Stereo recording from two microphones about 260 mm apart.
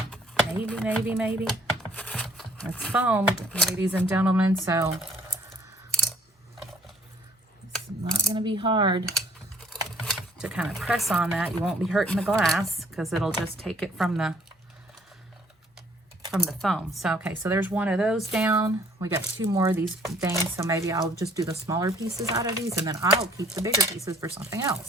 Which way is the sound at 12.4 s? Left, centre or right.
Centre.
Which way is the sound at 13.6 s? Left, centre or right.
Centre.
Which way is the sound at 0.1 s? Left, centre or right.
Centre.